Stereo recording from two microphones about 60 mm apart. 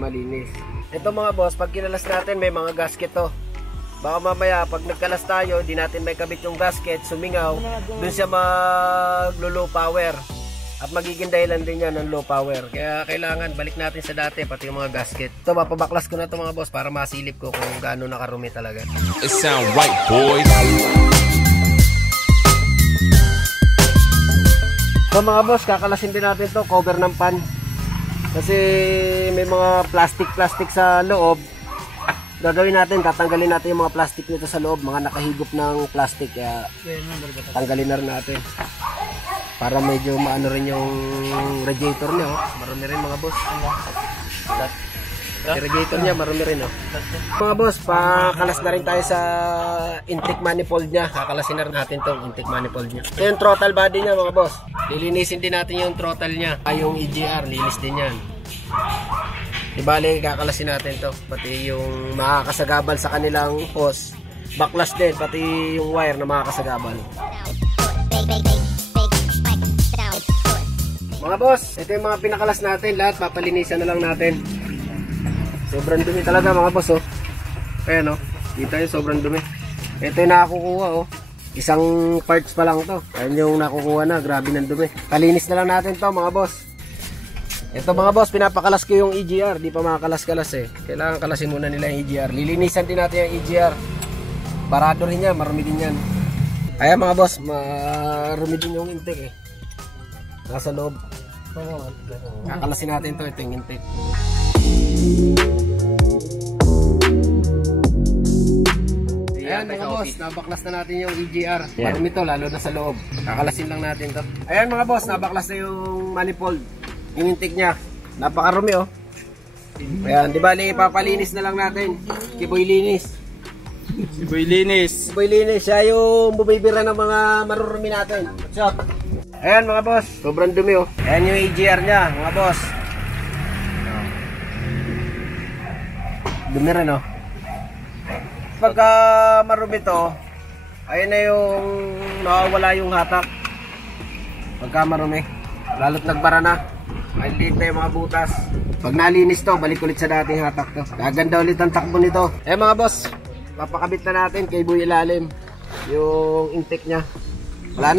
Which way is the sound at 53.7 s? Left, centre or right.
Centre.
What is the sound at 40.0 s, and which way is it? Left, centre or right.
Speech, centre.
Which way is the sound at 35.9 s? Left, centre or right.
Left.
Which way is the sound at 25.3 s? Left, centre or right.
Left.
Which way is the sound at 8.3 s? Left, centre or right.
Left.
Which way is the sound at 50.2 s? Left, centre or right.
Left.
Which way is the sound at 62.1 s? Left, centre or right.
Left.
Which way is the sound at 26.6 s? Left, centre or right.
Left.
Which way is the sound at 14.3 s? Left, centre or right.
Centre.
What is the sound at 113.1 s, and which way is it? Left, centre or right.
Speech, centre.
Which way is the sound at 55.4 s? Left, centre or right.
Centre.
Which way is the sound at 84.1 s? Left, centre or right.
Centre.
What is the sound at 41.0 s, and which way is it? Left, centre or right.
Speech, centre.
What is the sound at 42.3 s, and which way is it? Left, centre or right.
Speech, centre.